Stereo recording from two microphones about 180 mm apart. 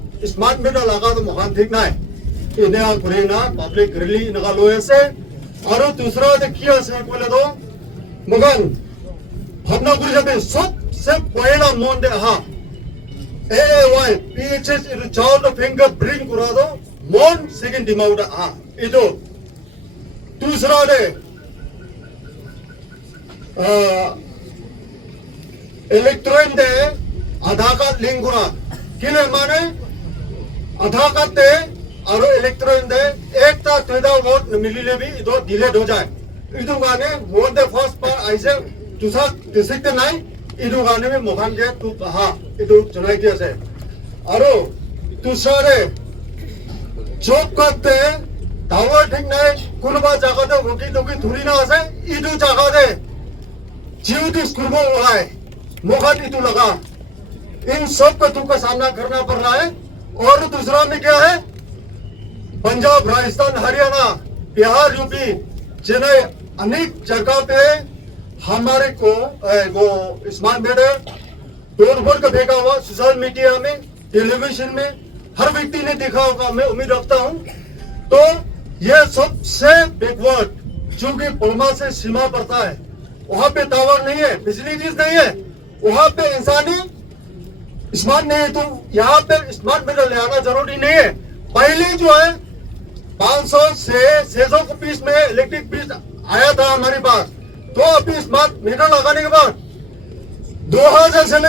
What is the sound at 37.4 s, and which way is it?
A man's voice, 60° right (ahead or behind).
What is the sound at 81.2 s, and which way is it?
Speech, 60° right (ahead or behind).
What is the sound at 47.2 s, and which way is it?
Speech, 60° right (ahead or behind).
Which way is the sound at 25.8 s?
60° right (ahead or behind).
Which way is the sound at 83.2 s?
60° right (ahead or behind).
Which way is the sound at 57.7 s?
60° right (ahead or behind).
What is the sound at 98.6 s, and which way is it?
A man's voice, 60° right (ahead or behind).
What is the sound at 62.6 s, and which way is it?
A man's voice, 60° right (ahead or behind).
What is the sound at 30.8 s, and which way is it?
A man's voice, 60° right (ahead or behind).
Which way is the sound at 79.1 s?
60° right (ahead or behind).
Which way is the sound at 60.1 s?
60° right (ahead or behind).